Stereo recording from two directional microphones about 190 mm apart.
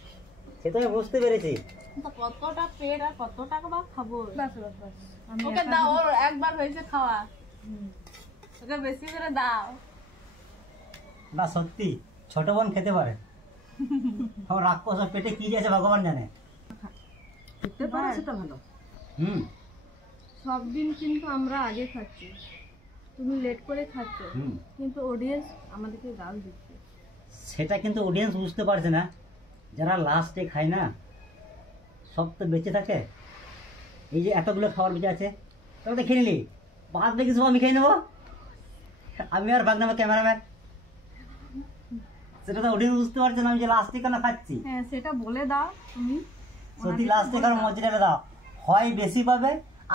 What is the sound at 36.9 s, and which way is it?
Speech, 25° right (ahead or behind).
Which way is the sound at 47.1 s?
20° right (ahead or behind).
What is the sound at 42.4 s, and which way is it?
Speech, 30° right (ahead or behind).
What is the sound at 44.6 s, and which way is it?
A woman's voice, 15° left (ahead or behind).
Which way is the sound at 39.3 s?
25° right (ahead or behind).